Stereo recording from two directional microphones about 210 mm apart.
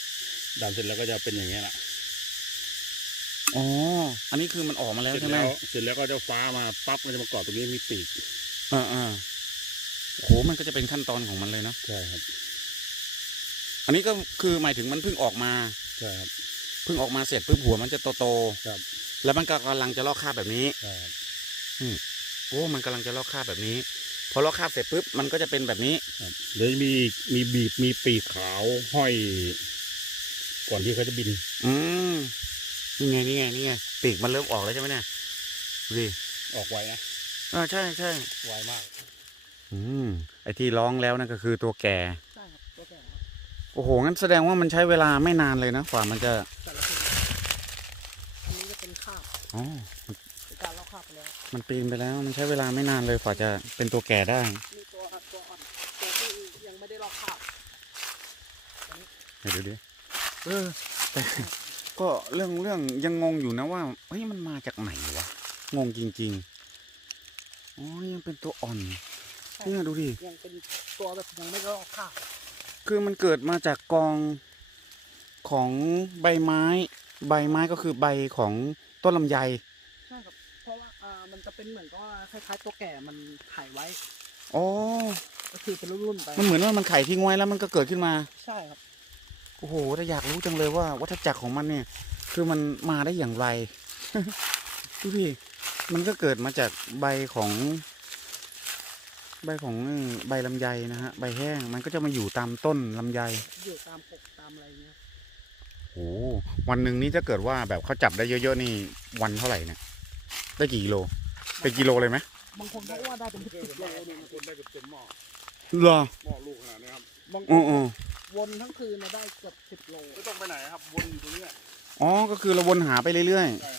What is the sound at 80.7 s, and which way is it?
Speech, 55° right (ahead or behind).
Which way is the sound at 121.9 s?
30° right (ahead or behind).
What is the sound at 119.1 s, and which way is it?
Speech, 50° left (ahead or behind).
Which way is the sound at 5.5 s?
45° right (ahead or behind).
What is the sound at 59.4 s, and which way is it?
Speech, 15° right (ahead or behind).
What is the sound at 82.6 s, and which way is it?
Speech, 45° right (ahead or behind).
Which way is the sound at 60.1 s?
Centre (ahead or behind).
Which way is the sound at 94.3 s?
5° right (ahead or behind).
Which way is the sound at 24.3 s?
5° right (ahead or behind).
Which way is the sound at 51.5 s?
20° right (ahead or behind).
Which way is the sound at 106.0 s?
5° right (ahead or behind).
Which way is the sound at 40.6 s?
10° right (ahead or behind).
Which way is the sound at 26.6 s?
40° right (ahead or behind).